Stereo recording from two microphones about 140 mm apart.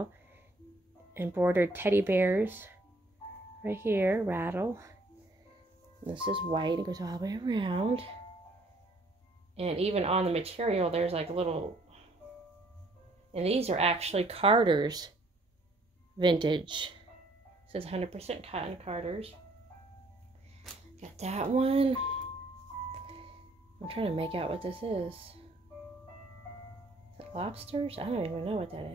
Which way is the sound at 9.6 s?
45° right (ahead or behind).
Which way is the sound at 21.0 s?
50° right (ahead or behind).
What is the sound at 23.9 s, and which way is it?
Speech, 40° right (ahead or behind).